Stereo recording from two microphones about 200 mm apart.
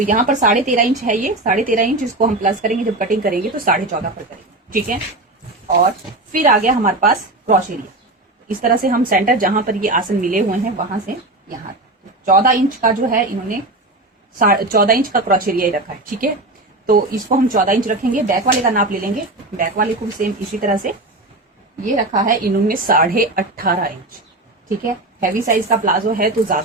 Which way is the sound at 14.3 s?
45° right (ahead or behind).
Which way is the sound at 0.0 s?
40° right (ahead or behind).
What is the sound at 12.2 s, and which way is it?
A woman's voice, 40° right (ahead or behind).